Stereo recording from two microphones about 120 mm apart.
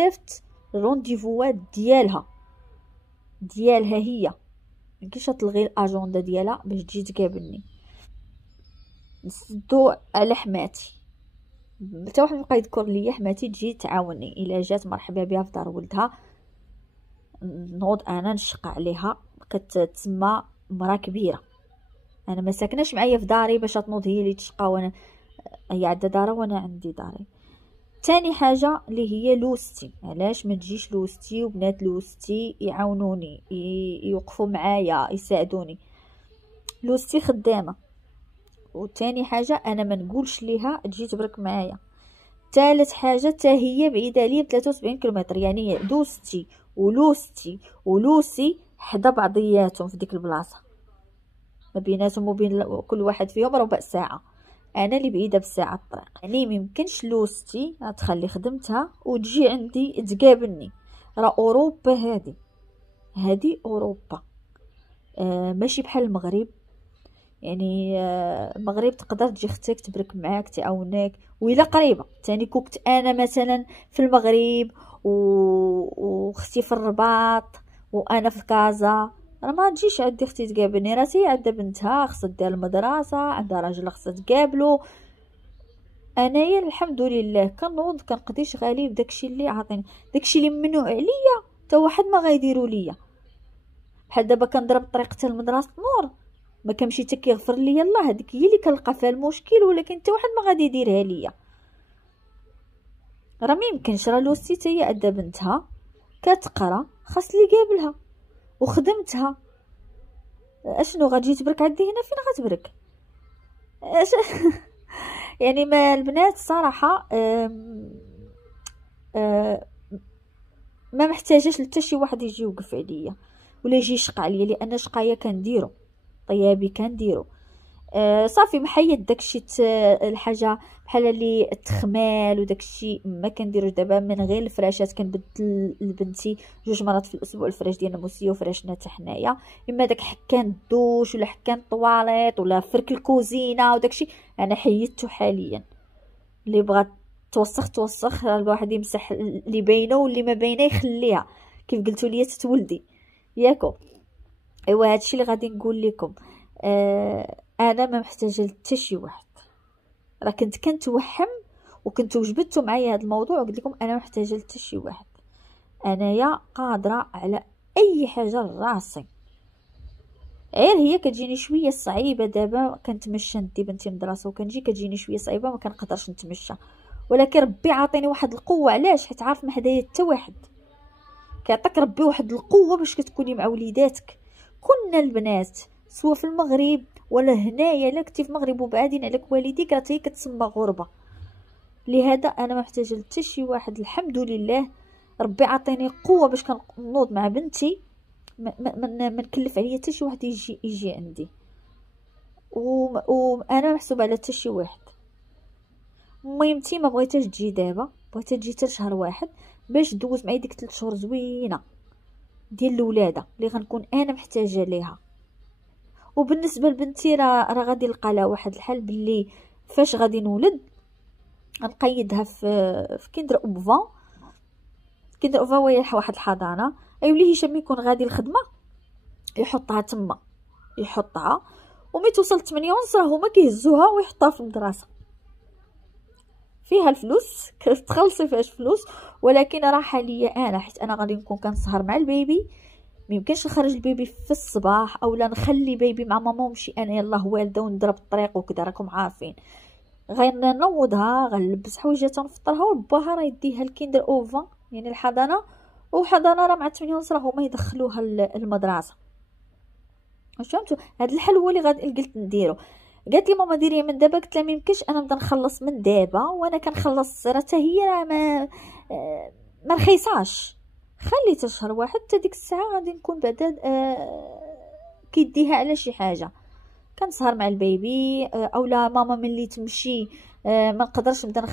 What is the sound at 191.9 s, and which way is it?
Speech, 20° right (ahead or behind).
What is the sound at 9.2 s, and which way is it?
A woman's voice, 25° right (ahead or behind).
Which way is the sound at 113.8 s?
20° right (ahead or behind).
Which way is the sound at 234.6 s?
20° right (ahead or behind).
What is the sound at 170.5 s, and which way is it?
A woman's voice, 20° right (ahead or behind).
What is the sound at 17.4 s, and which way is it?
A woman's voice, 15° right (ahead or behind).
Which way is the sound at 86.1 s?
20° right (ahead or behind).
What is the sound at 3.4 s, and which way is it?
A woman's voice, 20° right (ahead or behind).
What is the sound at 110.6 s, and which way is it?
Speech, 20° right (ahead or behind).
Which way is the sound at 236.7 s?
15° right (ahead or behind).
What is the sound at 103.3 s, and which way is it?
Speech, 20° right (ahead or behind).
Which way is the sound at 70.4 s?
20° right (ahead or behind).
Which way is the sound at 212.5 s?
20° right (ahead or behind).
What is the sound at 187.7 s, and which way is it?
Speech, 20° right (ahead or behind).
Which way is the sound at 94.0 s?
20° right (ahead or behind).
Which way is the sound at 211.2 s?
25° right (ahead or behind).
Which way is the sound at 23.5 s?
20° right (ahead or behind).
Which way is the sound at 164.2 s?
20° right (ahead or behind).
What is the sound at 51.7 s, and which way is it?
Speech, 20° right (ahead or behind).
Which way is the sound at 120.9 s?
20° right (ahead or behind).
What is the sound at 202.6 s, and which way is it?
Speech, 25° right (ahead or behind).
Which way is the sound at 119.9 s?
40° right (ahead or behind).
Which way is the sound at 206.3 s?
20° right (ahead or behind).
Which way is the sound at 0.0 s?
25° right (ahead or behind).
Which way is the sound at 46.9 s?
20° right (ahead or behind).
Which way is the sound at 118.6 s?
20° right (ahead or behind).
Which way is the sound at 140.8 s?
20° right (ahead or behind).